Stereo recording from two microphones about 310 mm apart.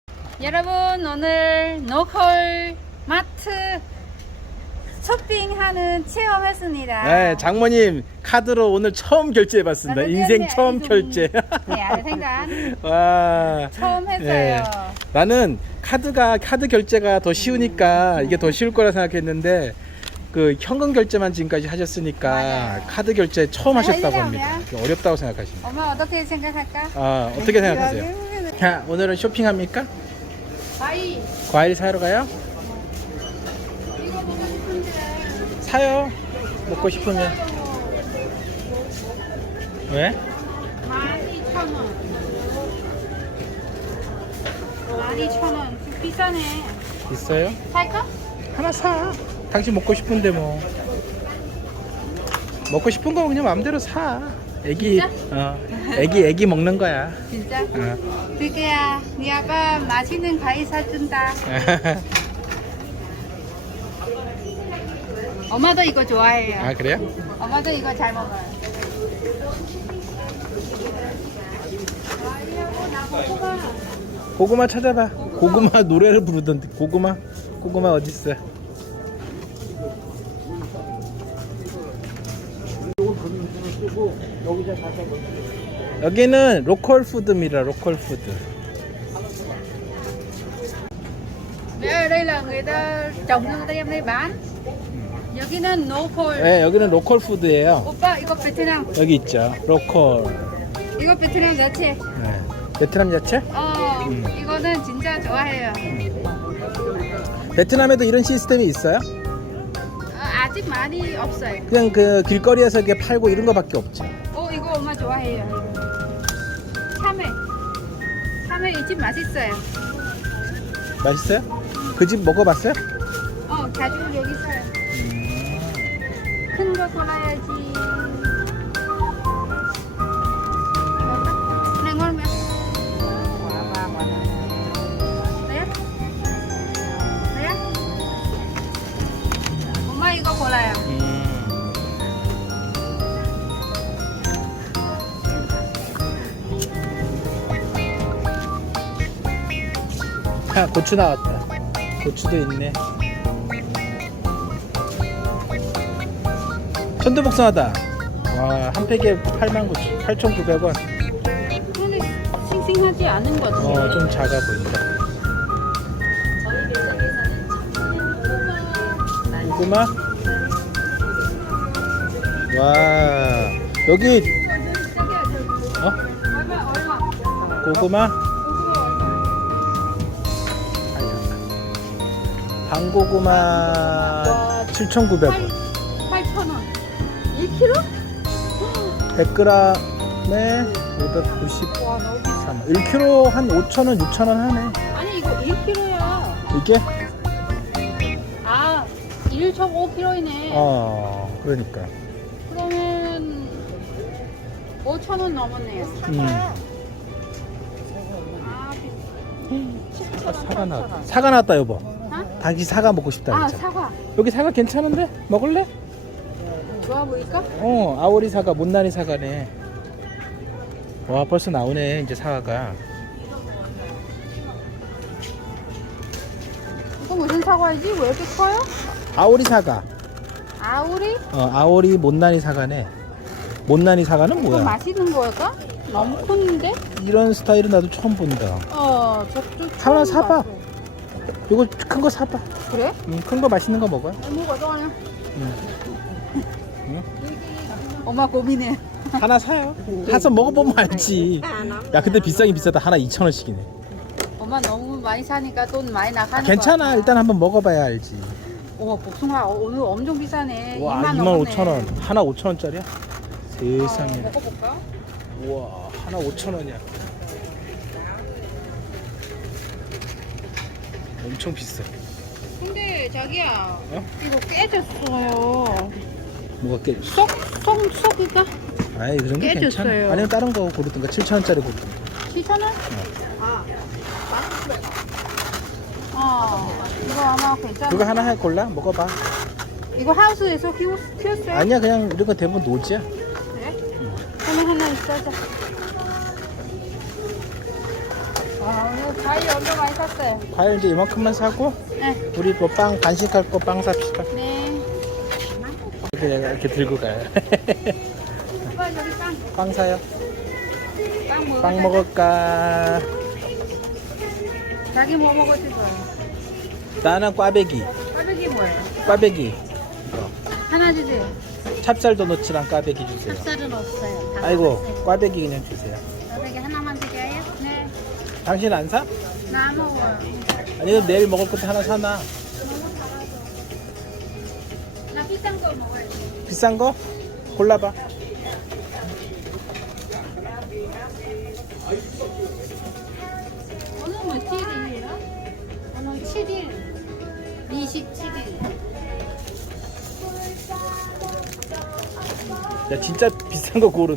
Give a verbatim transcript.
여러분, 오늘 노컬 마트 쇼핑하는 체험했습니다. 네, 장모님 카드로 오늘 처음 결제해봤습니다. 인생 처음 결제. 네, ada 생각. 와. 처음 했어요. 네. 나는 카드가 카드 결제가 더 쉬우니까 음. 이게 더 쉬울 거라 생각했는데 그 현금 결제만 지금까지 하셨으니까 맞아요. 카드 결제 처음 하셨다고 합니다. 어렵다고 생각하십니다. 엄마 어떻게 생각할까? 아, 어떻게 생각하세요? 자, 오늘은 쇼핑합니까? 과일. 과일 사러 가요? 이거 먹고 싶은데. 사요. 먹고 싶으면. 왜? 만 이천 원. 만 이천 원. 비싸네. 비싸요? 살까? 하나 사. 당신 먹고 싶은데 뭐. 먹고 싶은 거 그냥 마음대로 사. 애기. 진짜? 어. 애기 애기 먹는 거야. 진짜? 어. 그게야. 네 아빠 맛있는 과일 사준다. 엄마도 이거 좋아해요. 아, 그래요? 엄마도 이거 잘 먹어요. 고구마. 고구마 찾아봐. 고구마. 고구마 노래를 부르던데. 고구마. 고구마 어디 있어? 여기는 로컬 푸드입니다. 로컬 푸드. Ở đây là người ta trồng cho người ta đem đây bán. 여기는 로컬. 네, 여기는 로컬 푸드예요. 오빠 이거 베트남. 여기 있죠. 로컬. 이거 베트남 야채. 네. 베트남 야채? 어. 음. 이거는 진짜 좋아해요. 음. 베트남에도 이런 시스템이 있어요? 아직 많이 없어요. 그냥 그 길거리에서 이렇게 팔고 이런 거밖에 없죠. 어, 이거 엄마 좋아해요. 참외. 참외 이 집 맛있어요. 맛있어요? 그 집 먹어봤어요? 어, 자주 여기 있어요. 음. 큰 거 골라야지. này ngon không? đấy đấy 엄마 이거 골라요. 음. 아, 고추 나왔다. 고추도 있네. 천도복숭아다. 와, 한 팩에 팔만 고추, 팔천구백 원. 근데 싱싱하지 않은 것 같아요. 어, 좀 작아 보인다. 고구마? 와, 여기 어? 고구마? 방고구마 칠천구백 원. 팔천 원. 일 킬로그램? 백 그램에 오백구십삼 원. 일 킬로그램 한 오천 원, 육천 원 하네. 아니 이거 일 킬로그램야. 이게? 아, 일 점 오 킬로그램이네. 아, 그러니까. 그러면 오천 원 넘었네요. 음. 아, 사과 나왔다. 사과 나왔다 여보. 어? 닭이 사과 먹고 싶다. 아, 사과. 여기 사과 괜찮은데? 먹을래? 좋아 보일까? 어, 아오리 사과, 못난이 사과네. 와, 벌써 나오네 이제 사과가. 이거 무슨 사과이지? 왜 이렇게 커요? 아오리 사과. 아오리? 어, 아오리 못난이 사과네. 못난이 사과는 뭐야? 맛있는 거일까? 너무 큰데? 이런 스타일은 나도 처음 본다. 어, 저도 하나 사봐. 봤어. 이거 큰 거 사봐. 그래? 응, 큰 거 맛있는 거 먹어요. 먹어도 아니야. 응. 응? 엄마 고민해. 하나 사요. 사서 먹어보면 알지. 야, 근데 비싸긴 비싸다. 하나 이천 원씩이네. 엄마 너무 많이 사니까 돈 많이 나가는 거. 괜찮아. 거야. 일단 한번 먹어봐야 알지. 와, 복숭아 오늘 엄청 비싸네. 와, 이만 오천 원. 하나 오천 원짜리야? 세상에. 어, 먹어볼까? 우와, 하나 오천 원이야. 엄청 비싸. 근데 자기야, 어? 이거 깨졌어요. 뭐가 깨졌어? 쏙, 쏙, 쏙이가? 아이, 그 정도 깨졌어요. 괜찮아. 아니면 다른 거 고르든가. 칠천 원짜리 고르든가. 칠천 원? 어. 아, 어, 이거 아마 괜찮아. 그거 하나 해 골라? 먹어봐. 이거 하우스에서 키웠, 키웠어요? 아니야, 그냥 이런 거 대부분 노지야. 그래? 응. 하나 하나 있어자. 아, 오늘 과일 엄청 많이 샀어요. 과일 이제 이만큼만 사고, 네. 우리 뭐 빵, 간식할 거 빵 삽시다. 네. 이렇게, 이렇게 들고 가요. 오빠, 여기 빵. 빵 사요. 빵 먹을까? 빵 먹을까? 자기 뭐 먹을 거예요? 나는 꽈배기. 꽈배기 뭐예요? 꽈배기. 이거. 하나 주세요. 찹쌀도너츠랑 꽈배기 주세요. 찹쌀은 없어요. 아이고, 꽈배기 그냥 주세요. 꽈배기 하나만 드려요? 네. 당신 안 사? 나 안 먹어요. 아니, 내일 먹을 것도 하나 사놔. 나 비싼 거 먹어야지. 비싼 거? 골라봐. 오늘 며칠이에요? 오늘 칠 일. 이십칠 일. 야, 진짜 비싼 거 고르네.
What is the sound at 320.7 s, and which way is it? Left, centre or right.
Speech, left.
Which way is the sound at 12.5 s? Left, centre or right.
Centre.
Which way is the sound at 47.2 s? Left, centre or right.
Centre.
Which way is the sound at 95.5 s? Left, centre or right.
Centre.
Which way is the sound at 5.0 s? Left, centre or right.
Centre.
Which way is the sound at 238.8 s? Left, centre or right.
Centre.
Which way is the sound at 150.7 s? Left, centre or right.
Centre.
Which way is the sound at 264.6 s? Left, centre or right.
Left.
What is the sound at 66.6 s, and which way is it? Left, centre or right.
Speech, centre.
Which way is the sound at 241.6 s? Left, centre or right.
Centre.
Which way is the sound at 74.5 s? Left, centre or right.
Centre.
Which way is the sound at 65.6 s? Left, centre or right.
Left.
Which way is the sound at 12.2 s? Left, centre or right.
Centre.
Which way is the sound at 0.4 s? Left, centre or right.
Centre.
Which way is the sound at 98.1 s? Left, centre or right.
Centre.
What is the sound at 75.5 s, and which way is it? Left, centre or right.
Speech, left.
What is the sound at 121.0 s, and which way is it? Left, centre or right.
Speech, centre.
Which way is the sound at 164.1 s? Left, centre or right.
Centre.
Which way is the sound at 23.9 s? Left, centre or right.
Centre.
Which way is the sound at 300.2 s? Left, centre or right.
Centre.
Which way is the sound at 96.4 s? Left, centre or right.
Centre.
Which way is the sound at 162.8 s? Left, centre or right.
Centre.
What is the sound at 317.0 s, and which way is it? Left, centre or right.
Speech, centre.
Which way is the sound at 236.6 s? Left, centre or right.
Centre.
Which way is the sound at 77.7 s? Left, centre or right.
Centre.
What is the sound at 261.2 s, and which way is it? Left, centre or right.
Speech, centre.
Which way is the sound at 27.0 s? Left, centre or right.
Centre.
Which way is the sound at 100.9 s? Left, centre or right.
Right.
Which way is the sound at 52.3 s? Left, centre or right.
Centre.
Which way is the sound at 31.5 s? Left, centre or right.
Centre.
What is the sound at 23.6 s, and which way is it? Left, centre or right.
Speech, centre.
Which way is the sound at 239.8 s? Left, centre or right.
Centre.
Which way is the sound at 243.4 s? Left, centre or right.
Centre.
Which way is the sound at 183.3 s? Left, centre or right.
Centre.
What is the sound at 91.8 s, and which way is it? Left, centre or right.
Speech, centre.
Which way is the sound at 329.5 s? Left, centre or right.
Left.